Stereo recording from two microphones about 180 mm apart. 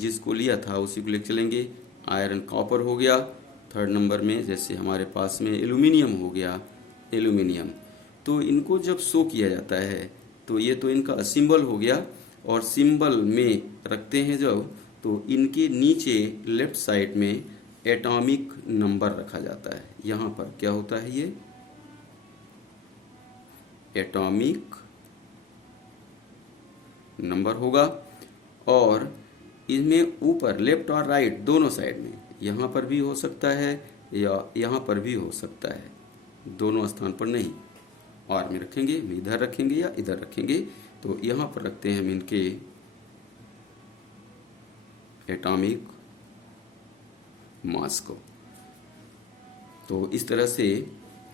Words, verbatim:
जिसको लिया था उसी को लेकर चलेंगे। आयरन कॉपर हो गया। थर्ड नंबर में जैसे हमारे पास में एल्यूमिनियम हो गया, एल्यूमिनियम। तो इनको जब शो किया जाता है तो ये तो इनका सिंबल हो गया, और सिंबल में रखते हैं जब तो इनके नीचे लेफ्ट साइड में एटॉमिक नंबर रखा जाता है। यहाँ पर क्या होता है, ये एटॉमिक नंबर होगा। और इनमें ऊपर लेफ्ट और राइट दोनों साइड में, यहाँ पर भी हो सकता है या यहाँ पर भी हो सकता है, दोनों स्थान पर नहीं। और में रखेंगे, हम इधर रखेंगे या इधर रखेंगे, तो यहाँ पर रखते हैं हम इनके एटॉमिक मास को। तो इस तरह से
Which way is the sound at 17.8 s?
65° left (ahead or behind).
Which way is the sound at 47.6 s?
65° left (ahead or behind).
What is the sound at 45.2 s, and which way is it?
Speech, 65° left (ahead or behind).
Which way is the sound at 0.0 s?
65° left (ahead or behind).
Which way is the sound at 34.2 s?
70° left (ahead or behind).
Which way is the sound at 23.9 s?
70° left (ahead or behind).